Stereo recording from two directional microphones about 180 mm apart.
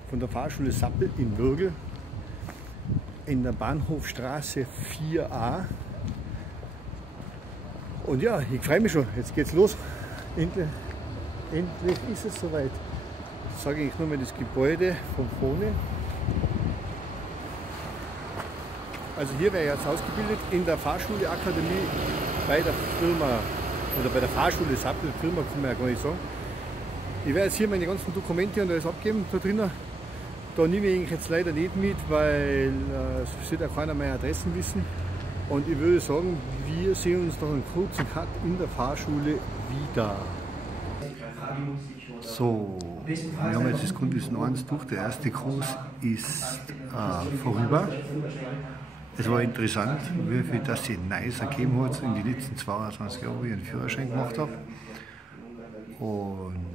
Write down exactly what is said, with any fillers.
von der Fahrschule Sappel in Würgl in der Bahnhofstraße vier a. Und ja, ich freue mich schon, jetzt geht's los. Endlich, endlich ist es soweit. Ich sage ich nur mal das Gebäude von vorne. Also hier wäre ich jetzt ausgebildet in der Fahrschule Akademie bei der Firma, oder bei der Fahrschule Sappel, Firma kann man ja gar nicht sagen. Ich werde jetzt hier meine ganzen Dokumente und alles abgeben da drinnen. Da nehme ich jetzt leider nicht mit, weil äh, es wird auch keiner meine Adressen wissen. Und ich würde sagen, wir sehen uns noch einen kurzen Cut in der Fahrschule wieder. So, wir haben jetzt das Grundwissen eins durch. Der erste Kurs ist äh, vorüber. Es war interessant, wie viel das die Neiser gegeben hat in den letzten zweiundzwanzig Jahren, wie ich einen Führerschein gemacht habe. Und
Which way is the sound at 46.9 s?
5° right (ahead or behind).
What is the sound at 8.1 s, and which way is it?
Speech, 10° right (ahead or behind).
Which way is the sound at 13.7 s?
5° right (ahead or behind).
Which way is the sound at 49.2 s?
5° left (ahead or behind).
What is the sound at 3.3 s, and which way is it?
Speech, 10° right (ahead or behind).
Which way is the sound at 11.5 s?
15° right (ahead or behind).